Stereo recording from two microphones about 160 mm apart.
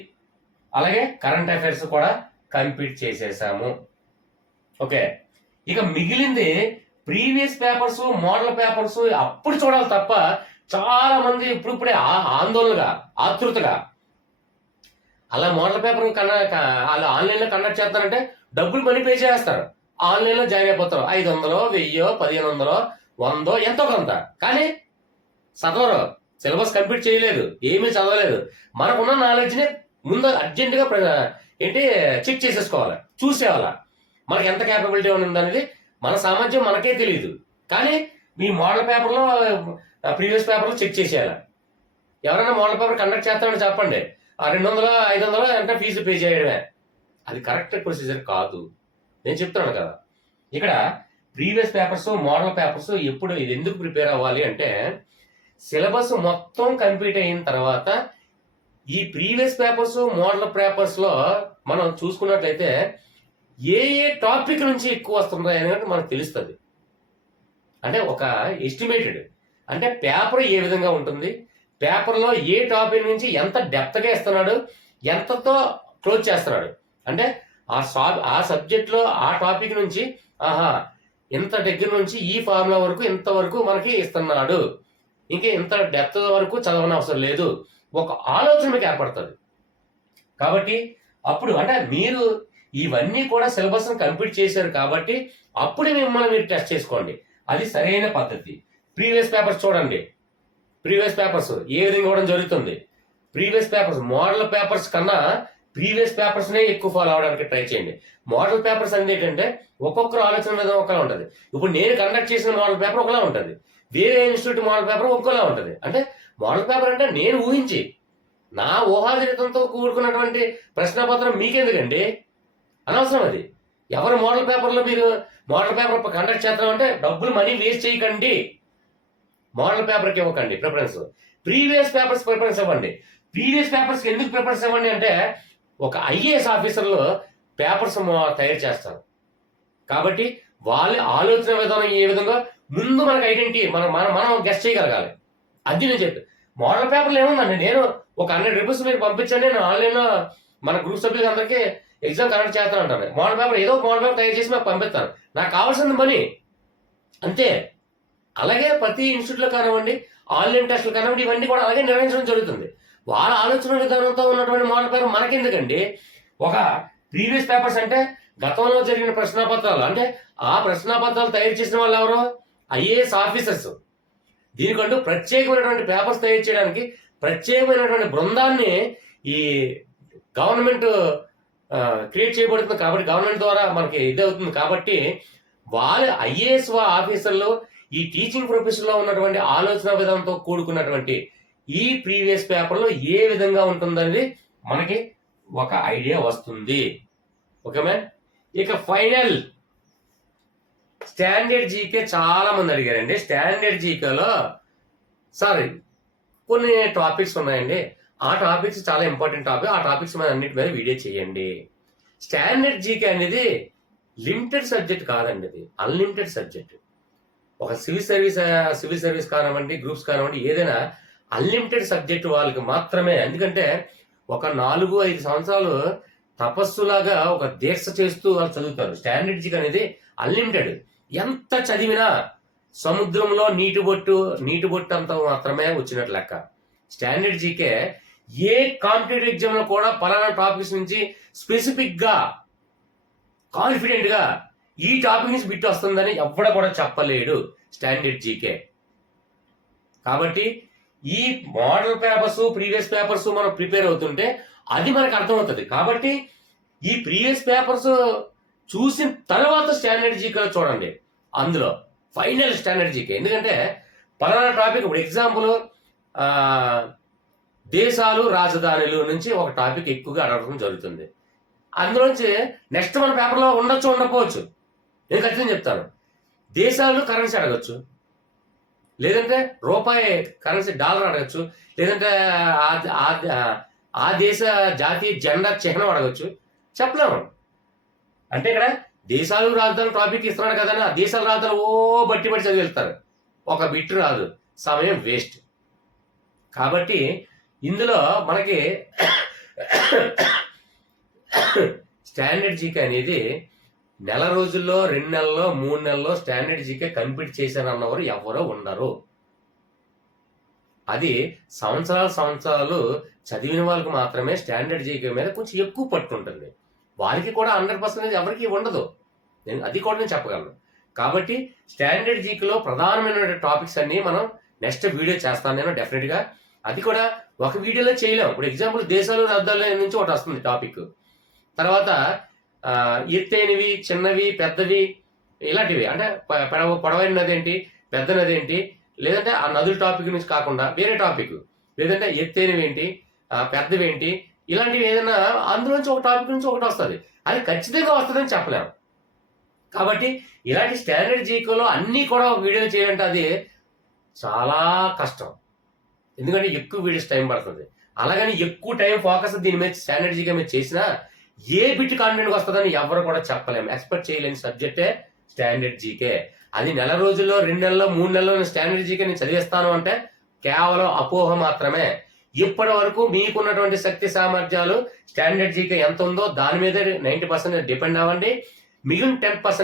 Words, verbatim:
అలాగే current affairs కూడా complete చేసేసాము. ఓకే, ఇక మిగిలింది ప్రీవియస్ పేపర్స్, మోడల్ పేపర్స్ అప్పుడు చూడాలి తప్ప చాలా మంది ఇప్పుడు ఇప్పుడే ఆందోళనగా ఆతృతగా అలా మోడల్ పేపర్ కన్నా వాళ్ళు ఆన్లైన్లో కండక్ట్ చేస్తారంటే డబ్బులు మనీ పే చేస్తారు, ఆన్లైన్లో జాయిన్ అయిపోతారు. ఐదు వందలో వెయ్యో పదిహేను వందలో వందో ఎంతో కొంత, కానీ చదవరు, సిలబస్ కంప్లీట్ చేయలేదు, ఏమీ చదవలేదు. మనకున్న నాలెడ్జ్ని ముందు అర్జెంటుగా ఏంటి చెక్ చేసేసుకోవాలి, చూసేవాళ్ళ మనకి ఎంత క్యాపబిలిటీ ఉంది అనేది మన సామర్థ్యం మనకే తెలియదు. కానీ మీ మోడల్ పేపర్లో ప్రీవియస్ పేపర్లో చెక్ చేసేయాలి. ఎవరైనా మోడల్ పేపర్ కండక్ట్ చేస్తామని చెప్పండి, రెండు వందలు ఐదు వందలు అంటే ఫీజు పే చేయడమే, అది కరెక్ట్ ప్రొసీజర్ కాదు. నేను చెప్తున్నాను కదా, ఇక్కడ ప్రీవియస్ పేపర్స్, మోడల్ పేపర్స్ ఎప్పుడు ఇది ఎందుకు ప్రిపేర్ అవ్వాలి అంటే సిలబస్ మొత్తం కంప్లీట్ అయిన తర్వాత ఈ ప్రీవియస్ పేపర్స్, మోడల్ పేపర్స్లో మనం చూసుకున్నట్లయితే ఏ ఏ టాపిక్ నుంచి ఎక్కువ వస్తున్నాయి అనేది మనకు తెలుస్తుంది. అంటే ఒక ఎస్టిమేటెడ్ అంటే పేపర్ ఏ విధంగా ఉంటుంది, పేపర్లో ఏ టాపిక్ నుంచి ఎంత డెప్త్గా ఇస్తున్నాడు, ఎంతతో క్లోజ్ చేస్తున్నాడు, అంటే ఆ సా ఆ సబ్జెక్ట్లో ఆ టాపిక్ నుంచి ఆహా ఇంత దగ్గర నుంచి ఈ ఫార్ములా వరకు ఇంతవరకు మనకి ఇస్తున్నాడు, ఇంకా ఇంత డెప్త్ వరకు చదవని అవసరం లేదు, ఒక ఆలోచన మీకు ఏర్పడుతుంది. కాబట్టి అప్పుడు అంటే మీరు ఇవన్నీ కూడా సిలబస్ కంప్లీట్ చేశారు కాబట్టి అప్పుడు మిమ్మల్ని మీరు టెస్ట్ చేసుకోండి, అది సరైన పద్ధతి. ప్రీవియస్ పేపర్స్ చూడండి, ప్రీవియస్ పేపర్స్ ఏ విధంగా ఇవ్వడం జరుగుతుంది. ప్రీవియస్ పేపర్స్ మోడల్ పేపర్స్ కన్నా ప్రీవియస్ పేపర్స్నే ఎక్కువ ఫాలో అవడానికి ట్రై చేయండి. మోడల్ పేపర్స్ అనేది ఏంటంటే ఒక్కొక్కరు ఆలోచన విధానం ఒకలా ఉంటుంది. ఇప్పుడు నేను కండక్ట్ చేసిన మోడల్ పేపర్ ఒకలా ఉంటుంది, వేరే ఇన్స్టిట్యూట్ మోడల్ పేపర్ ఒక్కోలా ఉంటుంది. అంటే మోడల్ పేపర్ అంటే నేను ఊహించి నా ఊహాజనితంతో కూడుకున్నటువంటి ప్రశ్నపత్రం మీకెందుకండి, అనవసరం. అది ఎవరు మోడల్ పేపర్లో మీరు మోడల్ పేపర్ కండక్ట్ చేస్తామంటే డబ్బులు మనీ వేస్ట్ చేయకండి, మోడల్ పేపర్కి ఇవ్వకండి ప్రిఫరెన్స్, ప్రీవియస్ పేపర్స్ ప్రిఫరెన్స్ ఇవ్వండి. ప్రీవియస్ పేపర్స్కి ఎందుకు ప్రిఫరెన్స్ ఇవ్వండి అంటే ఒక ఐఏఎస్ ఆఫీసర్లు పేపర్స్ తయారు చేస్తారు కాబట్టి వాళ్ళ ఆలోచన విధానం ఏ విధంగా ముందు మనకు ఐడెంటిటీ మనం మనం మనం గెస్ట్ చేయగలగాలి. అది నేను చెప్పి మోడల్ పేపర్లు ఏముందండి, నేను ఒక హండ్రెడ్ రూపీస్ మీరు పంపించండి, నేను ఆన్లైన్లో మన గ్రూప్ సభ్యులకి అందరికీ ఎగ్జామ్ కండక్ట్ చేస్తాను అంటాను. మోడల్ పేపర్ ఏదో మోడల్ పేపర్ తయారు చేసి మాకు పంపిస్తాను, నాకు కావాల్సింది మనీ అంతే. అలాగే ప్రతి ఇన్స్టిట్యూట్లో కానివ్వండి, ఆన్లైన్ టెస్టులు కానివ్వండి, ఇవన్నీ కూడా అలాగే నిర్వహించడం జరుగుతుంది. వాళ్ళ ఆలోచన విధానంతో ఉన్నటువంటి మోడల్ పేపర్ మనకెందుకండి. ఒక ప్రీవియస్ పేపర్స్ అంటే గతంలో జరిగిన ప్రశ్నాపత్రాలు, అంటే ఆ ప్రశ్నాపత్రాలు తయారు చేసిన వాళ్ళు ఎవరు, ఐఏఎస్ ఆఫీసర్స్. దీనికంటూ ప్రత్యేకమైనటువంటి పేపర్స్ తయారు చేయడానికి ప్రత్యేకమైనటువంటి బృందాన్ని ఈ గవర్నమెంట్ క్రియేట్ చేయబడుతుంది కాబట్టి, గవర్నమెంట్ ద్వారా మనకి ఇది అవుతుంది కాబట్టి వాళ్ళ ఐఏఎస్ ఆఫీసర్లు ఈ టీచింగ్ ప్రొఫెషన్లో ఉన్నటువంటి ఆలోచన విధానంతో కూడుకున్నటువంటి ఈ ప్రీవియస్ పేపర్లో ఏ విధంగా ఉంటుందనేది మనకి ఒక ఐడియా వస్తుంది. Okay ma'am. ఇక ఫైనల్ స్టాండర్డ్ జీకే చాలా మంది అడిగారండి. స్టాండర్డ్ జీకేలో సారీ కొన్ని టాపిక్స్ ఉన్నాయండి. ఆ టాపిక్స్ చాలా ఇంపార్టెంట్ టాపిక్. ఆ టాపిక్స్ మీద అన్నిటి మీద వీడియో చేయండి. స్టాండర్డ్ జీకే అనేది లిమిటెడ్ సబ్జెక్ట్ కాదండి, అది అన్లిమిటెడ్ సబ్జెక్ట్. ఒక సివిల్ సర్వీస్ సివిల్ సర్వీస్ కానివ్వండి, గ్రూప్స్ కానివ్వండి, ఏదైనా అన్లిమిటెడ్ సబ్జెక్ట్ వాళ్ళకి మాత్రమే. ఎందుకంటే ఒక నాలుగు ఐదు సంవత్సరాలు తపస్సులాగా ఒక దీక్ష చేస్తూ వాళ్ళు చదువుతారు. స్టాండర్డ్ జీకే అనేది అన్లిమిటెడ్. ఎంత చదివినా సముద్రంలో నీటి బొట్టు నీటి బొట్టు అంత మాత్రమే వచ్చినట్లు లెక్క. స్టాండర్డ్ జీకే ఏ కాంపిటేటివ్ ఎగ్జామ్ లో కూడా పలానా టాపిక్స్ నుంచి స్పెసిఫిక్ గా కాన్ఫిడెంట్ గా ఈ టాపిక్ నుంచి బిట్ వస్తుందని ఎవ్వడ కూడా చెప్పలేడు స్టాండర్డ్ జీకే. కాబట్టి ఈ మోడల్ పేపర్స్ ప్రీవియస్ పేపర్స్ మనం ప్రిపేర్ అవుతుంటే అది మనకు అర్థమవుతుంది. కాబట్టి ఈ ప్రీవియస్ పేపర్స్ చూసిన తర్వాత స్టాండర్డ్ జీకే చూడండి. అందులో ఫైనల్ స్టాండర్డ్ జీకే. ఎందుకంటే పలానా టాపిక్, ఇప్పుడు ఎగ్జాంపుల్ దేశాలు రాజధానులు నుంచి ఒక టాపిక్ ఎక్కువగా అడగడం జరుగుతుంది. అందులోంచి నెక్స్ట్ మన పేపర్లో ఉండొచ్చు ఉండకపోవచ్చు. నేను ఖచ్చితంగా చెప్తాను. దేశాలు కరెన్సీ అడగచ్చు, లేదంటే రూపాయి కరెన్సీ డాలర్ అడగచ్చు, లేదంటే ఆ దేశ జాతీయ జెండా చిహ్నం అడగచ్చు. చెప్పలేము. అంటే ఇక్కడ దేశాలు రాజధాని టాపిక్ ఇస్తున్నాడు కదా, ఆ దేశాల రాజధాని ఓ బట్టి బట్టి చదివి వెళ్తారు. ఒక బిట్ రాదు, సమయం వేస్ట్. కాబట్టి ఇందులో మనకి స్టాండర్డ్ జీకే అనేది నెల రోజుల్లో, రెండు నెలల్లో, మూడు నెలల్లో స్టాండర్డ్ జీకే కంప్లీట్ చేశారన్నవారు ఎవరో ఉండరు. అది సంవత్సరాలు సంవత్సరాలు చదివిన వాళ్ళకి మాత్రమే స్టాండర్డ్ జీకే మీద కొంచెం ఎక్కువ పట్టు ఉంటుంది. వారికి కూడా హండ్రెడ్ పర్సెంటేజ్ ఎవరికి ఉండదు. నేను అది కూడా నేను చెప్పగలను. కాబట్టి స్టాండర్డ్ జీకేలో ప్రధానమైన టాపిక్స్ అన్ని మనం నెక్స్ట్ వీడియో చేస్తాను నేను డెఫినెట్గా. అది కూడా ఒక వీడియోలో చేయలేము. ఇప్పుడు ఎగ్జాంపుల్ దేశాలు రాజధానుల నుంచి ఒకటి వస్తుంది టాపిక్, తర్వాత ఎత్తైనవి, చిన్నవి, పెద్దవి, ఇలాంటివి. అంటే పొడవ పొడవైన నది ఏంటి, పెద్ద నది ఏంటి, లేదంటే ఆ నదుల టాపిక్ నుంచి కాకుండా వేరే టాపిక్, లేదంటే ఎత్తైనవి ఏంటి, పెద్దవి ఏంటి, ఇలాంటివి ఏదైనా అందులోంచి ఒక టాపిక్ నుంచి ఒకటి వస్తుంది. అది ఖచ్చితంగా వస్తుందని చెప్పలేము. కాబట్టి ఇలాంటి స్టాండర్డ్ జీకేలో అన్నీ కూడా ఒక వీడియోలు చేయాలంటే అది చాలా కష్టం. ఎందుకంటే ఎక్కువ వీడియోస్ టైం పడుతుంది. అలాగని ఎక్కువ టైం ఫోకస్ దీని మీద స్టాండర్డ్ జీకే మీద చేసినా ఏ బిట్ కాన్ఫిడెంట్ వస్తుందని ఎవరు కూడా చెప్పలేము. ఎక్స్పెక్ట్ చేయలేని సబ్జెక్టే స్టాండర్డ్ జీకే. అది నెల రోజుల్లో, రెండు నెలల్లో, మూడు నెలల్లో స్టాండర్డ్ జీకే నేను చదివేస్తాను అంటే కేవలం అపోహ మాత్రమే. ఇప్పటి వరకు మీకున్నటువంటి శక్తి సామర్థ్యాలు స్టాండర్డ్ జీకే ఎంత ఉందో దాని మీద నైన్టీ పర్సెంట్ డిపెండ్ అవ్వండి. మిగిలిన టెన్ పర్సెంట్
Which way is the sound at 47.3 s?
25° right (ahead or behind).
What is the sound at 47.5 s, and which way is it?
Speech, 25° right (ahead or behind).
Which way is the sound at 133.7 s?
20° right (ahead or behind).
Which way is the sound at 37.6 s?
30° right (ahead or behind).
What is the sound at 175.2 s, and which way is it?
Speech, 25° right (ahead or behind).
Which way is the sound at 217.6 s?
20° right (ahead or behind).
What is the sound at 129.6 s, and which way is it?
A man's voice, 30° right (ahead or behind).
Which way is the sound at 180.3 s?
30° right (ahead or behind).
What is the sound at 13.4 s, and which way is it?
A man's voice, 30° right (ahead or behind).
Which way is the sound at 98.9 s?
25° right (ahead or behind).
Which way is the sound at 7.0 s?
20° right (ahead or behind).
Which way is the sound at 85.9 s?
30° right (ahead or behind).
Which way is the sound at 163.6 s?
30° right (ahead or behind).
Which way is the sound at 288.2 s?
15° right (ahead or behind).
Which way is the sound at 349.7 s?
25° right (ahead or behind).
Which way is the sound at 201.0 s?
20° right (ahead or behind).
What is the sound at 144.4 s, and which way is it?
Speech, 25° right (ahead or behind).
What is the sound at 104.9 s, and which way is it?
Speech, 30° right (ahead or behind).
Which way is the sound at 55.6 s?
25° right (ahead or behind).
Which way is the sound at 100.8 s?
30° right (ahead or behind).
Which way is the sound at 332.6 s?
20° right (ahead or behind).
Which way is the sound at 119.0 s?
25° right (ahead or behind).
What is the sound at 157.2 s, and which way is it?
Speech, 25° right (ahead or behind).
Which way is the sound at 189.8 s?
30° right (ahead or behind).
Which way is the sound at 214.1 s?
20° right (ahead or behind).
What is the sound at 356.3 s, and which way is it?
A man's voice, 25° right (ahead or behind).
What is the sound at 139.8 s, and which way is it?
A man's voice, 30° right (ahead or behind).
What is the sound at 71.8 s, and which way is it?
Speech, 25° right (ahead or behind).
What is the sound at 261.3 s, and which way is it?
Speech, 25° right (ahead or behind).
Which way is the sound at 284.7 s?
25° right (ahead or behind).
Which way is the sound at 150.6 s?
30° right (ahead or behind).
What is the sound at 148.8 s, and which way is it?
Speech, 25° right (ahead or behind).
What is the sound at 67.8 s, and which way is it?
Speech, 25° right (ahead or behind).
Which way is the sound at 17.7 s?
25° right (ahead or behind).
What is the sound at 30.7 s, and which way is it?
Speech, 30° right (ahead or behind).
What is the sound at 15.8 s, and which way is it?
A man's voice, 25° right (ahead or behind).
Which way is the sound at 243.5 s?
20° right (ahead or behind).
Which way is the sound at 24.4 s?
30° right (ahead or behind).